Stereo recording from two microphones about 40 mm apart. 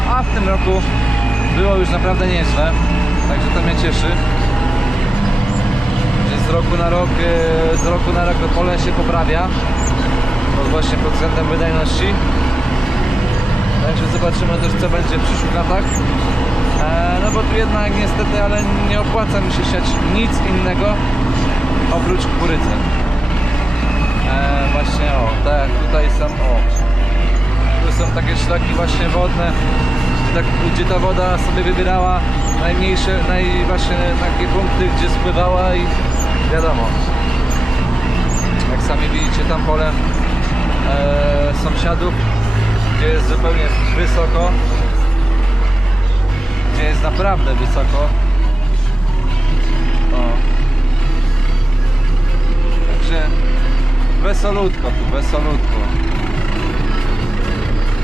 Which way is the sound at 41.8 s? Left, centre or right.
Centre.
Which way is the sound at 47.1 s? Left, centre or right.
Centre.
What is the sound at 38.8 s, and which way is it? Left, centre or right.
Vehicle, centre.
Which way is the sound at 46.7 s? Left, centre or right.
Centre.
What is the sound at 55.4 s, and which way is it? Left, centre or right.
Vehicle, left.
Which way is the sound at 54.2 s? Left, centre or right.
Centre.